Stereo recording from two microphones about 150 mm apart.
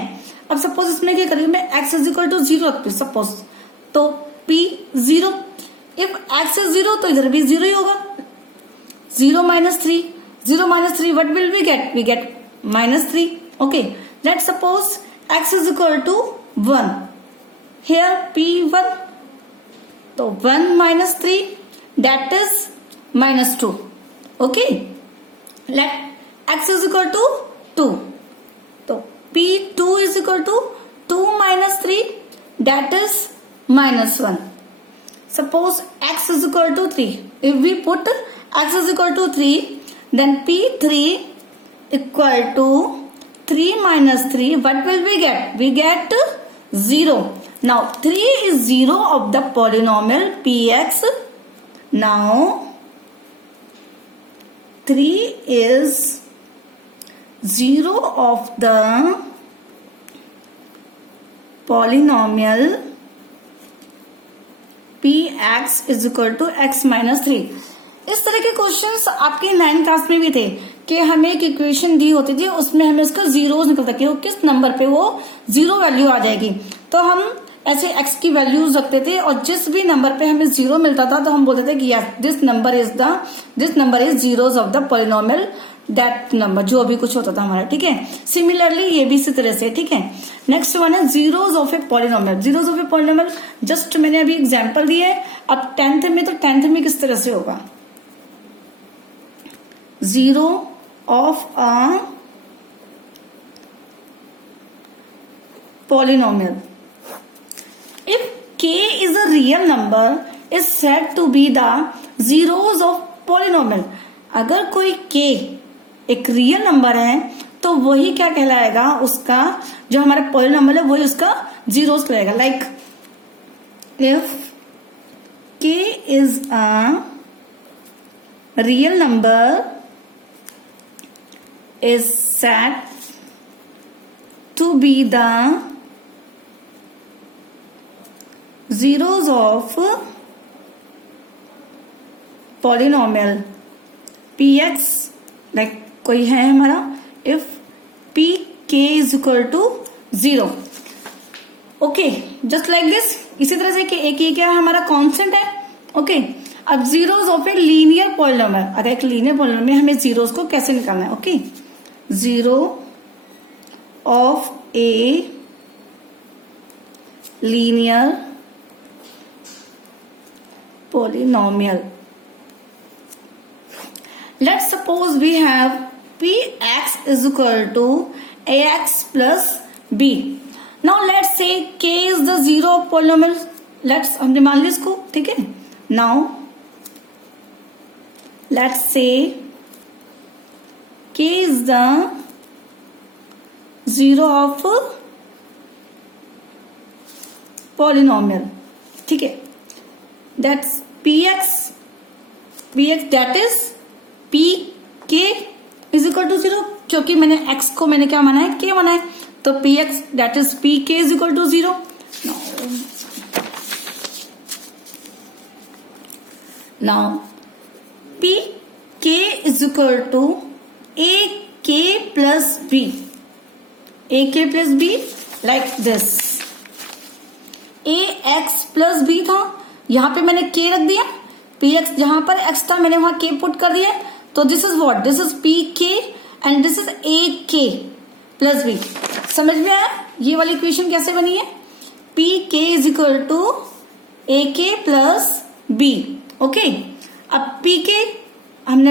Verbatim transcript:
अब सपोज इसमें क्या करेंगे, मैं x is equal to zero रखती हूँ सपोज, तो p zero, if x is zero तो इधर भी जीरो ही होगा, zero minus three, zero minus three what will we get, we get minus three. Okay, let's suppose x is equal to one, here p one, तो one minus three that is minus two. Okay, let x is equal to two, so p two is equal to two minus three, that is minus one. Suppose x is equal to three, if we put x is equal to three, then p three equal to three minus three, what will we get, we get zero. Now three is zero of the polynomial px. Now three is zero of the polynomial px is equal to x minus three. इस तरह के questions आपके nine class में भी थे कि हमें एक इक्वेशन दी होती थी, उसमें हमें उसका जीरो निकलता कि वो किस नंबर पे वो जीरो वैल्यू आ जाएगी, तो हम ऐसे x की वैल्यूज रखते थे और जिस भी नंबर पे हमें जीरो मिलता था तो हम बोलते थे कि yes this number is the this number is zeros of the polynomial that number, जो भी कुछ होता था हमारा. ठीक है, सिमिलरली ये भी इसी तरह से. ठीक है, नेक्स्ट वन है zeros of a polynomial. Zeros of a polynomial just मैंने अभी एग्जांपल दिए. अब टेंथ में, तो टेंथ में किस तरह से होगा, zero of a polynomial. If k is a real number, is said to be the zeros of polynomial. अगर कोई k एक रियल नंबर है तो वही क्या कहलाएगा, उसका जो हमारा पॉलिनोमियल है वही उसका जीरोस कहलाएगा. Like if k is a real number is said to be the zeros of polynomial px. like कोई है हमारा, if pk is equal to zero. Okay, just like this. इसी तरह से कि एक ये क्या है हमारा कांस्टेंट है. Okay okay. अब zeros of a linear polynomial, अगर एक लीनियर पॉलिनोमियल में हमें जीरोस को कैसे निकालना है. Okay, zero of a linear polynomial. Let's suppose we have px is equal to ax plus b. Now let's say k is the zero of polynomial. Let's हमने मान लिया इसको. ठीक है, now let's say k is the zero of polynomial. ठीक है, that's px px that is pk is equal to zero, क्योंकि मैंने x को मैंने क्या माना है, k माना है, तो px that is pk is equal to zero. now pk is equal to ak plus b, ak plus b like this. ax plus b था, यहाँ पे मैंने k रख दिया, px जहां पर x था मैंने वहां k पुट कर दिया, तो this is what, this is pk and this is ak plus b. समझ में आया ये वाली इक्वेशन कैसे बनी है, pk is equal to ak plus b. Okay, अब pk हमने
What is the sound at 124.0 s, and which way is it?
Speech, 55° right (ahead or behind).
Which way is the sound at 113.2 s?
50° right (ahead or behind).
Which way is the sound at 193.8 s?
45° right (ahead or behind).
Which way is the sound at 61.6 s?
55° right (ahead or behind).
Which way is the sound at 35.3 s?
50° right (ahead or behind).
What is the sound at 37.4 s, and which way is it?
A woman's voice, 30° right (ahead or behind).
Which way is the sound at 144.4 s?
60° right (ahead or behind).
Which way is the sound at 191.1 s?
40° right (ahead or behind).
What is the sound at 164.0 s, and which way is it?
A woman's voice, 55° right (ahead or behind).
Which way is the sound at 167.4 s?
50° right (ahead or behind).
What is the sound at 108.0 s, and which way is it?
A woman's voice, 40° right (ahead or behind).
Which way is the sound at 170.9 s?
50° right (ahead or behind).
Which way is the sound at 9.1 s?
35° right (ahead or behind).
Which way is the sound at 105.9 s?
55° right (ahead or behind).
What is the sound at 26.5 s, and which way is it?
A woman's voice, 45° right (ahead or behind).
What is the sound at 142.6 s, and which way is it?
A woman's voice, 55° right (ahead or behind).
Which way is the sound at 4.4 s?
40° right (ahead or behind).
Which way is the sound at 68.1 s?
40° right (ahead or behind).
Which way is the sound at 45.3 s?
40° right (ahead or behind).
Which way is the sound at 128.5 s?
50° right (ahead or behind).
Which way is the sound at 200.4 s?
45° right (ahead or behind).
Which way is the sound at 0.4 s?
45° right (ahead or behind).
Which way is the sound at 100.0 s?
60° right (ahead or behind).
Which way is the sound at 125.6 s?
60° right (ahead or behind).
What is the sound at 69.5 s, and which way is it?
A woman's voice, 45° right (ahead or behind).